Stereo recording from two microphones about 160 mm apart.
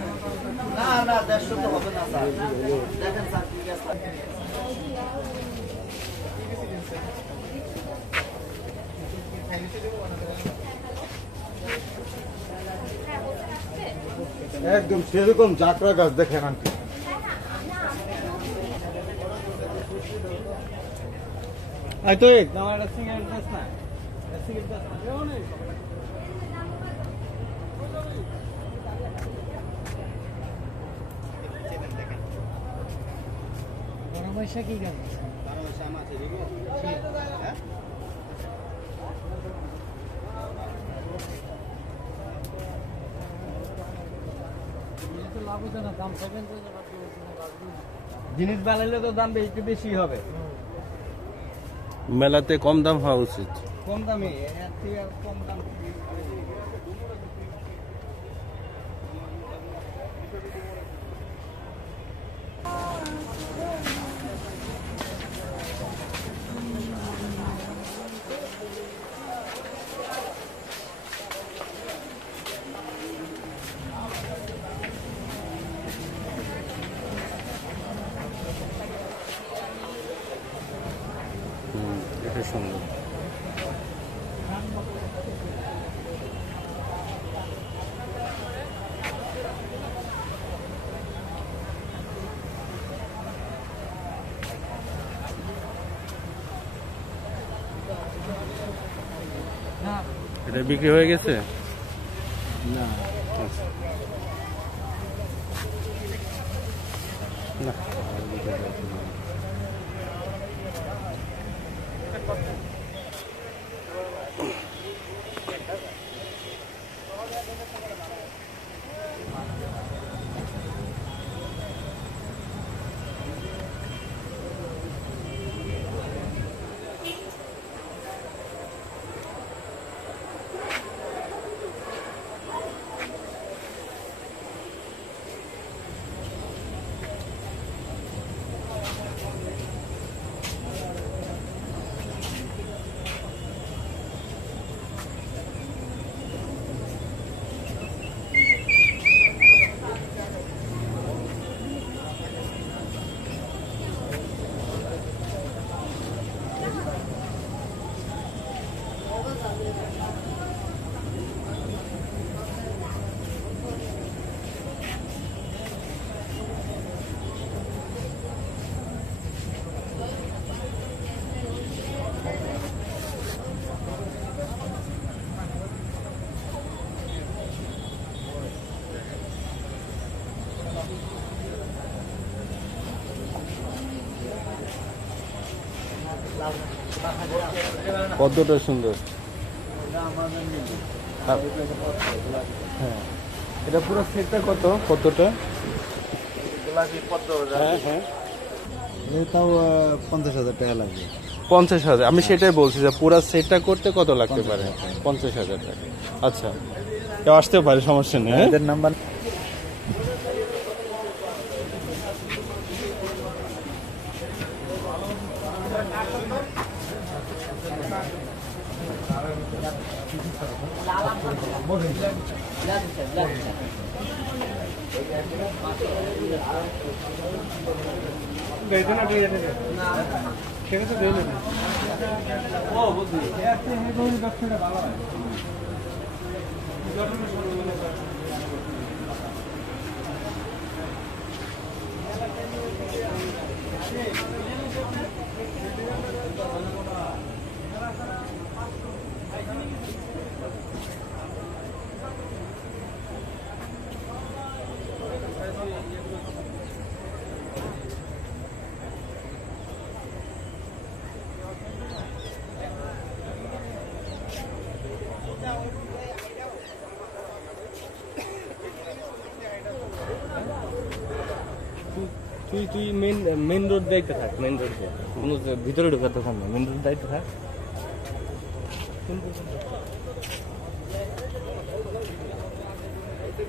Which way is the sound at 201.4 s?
5° right (ahead or behind).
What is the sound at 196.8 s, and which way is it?
Speech, 25° right (ahead or behind).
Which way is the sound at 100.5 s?
15° right (ahead or behind).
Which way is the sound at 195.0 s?
35° left (ahead or behind).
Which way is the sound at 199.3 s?
55° left (ahead or behind).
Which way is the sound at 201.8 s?
15° right (ahead or behind).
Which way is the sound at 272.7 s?
50° left (ahead or behind).